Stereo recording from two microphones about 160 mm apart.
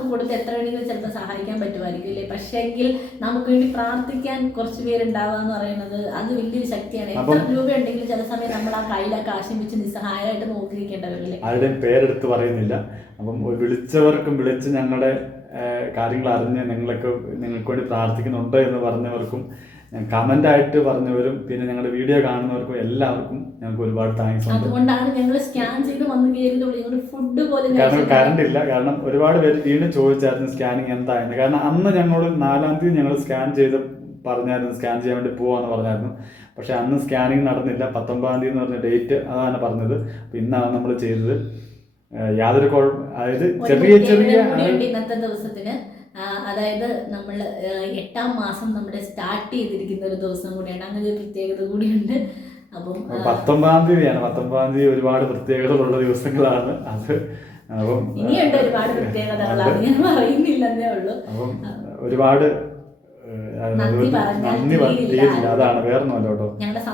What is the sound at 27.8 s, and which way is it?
A man's voice, 15° right (ahead or behind).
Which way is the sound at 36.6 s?
10° right (ahead or behind).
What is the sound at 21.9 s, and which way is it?
Speech, 10° right (ahead or behind).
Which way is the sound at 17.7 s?
10° right (ahead or behind).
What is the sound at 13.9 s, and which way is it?
Speech, 15° right (ahead or behind).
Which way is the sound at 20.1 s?
15° right (ahead or behind).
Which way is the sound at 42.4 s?
15° right (ahead or behind).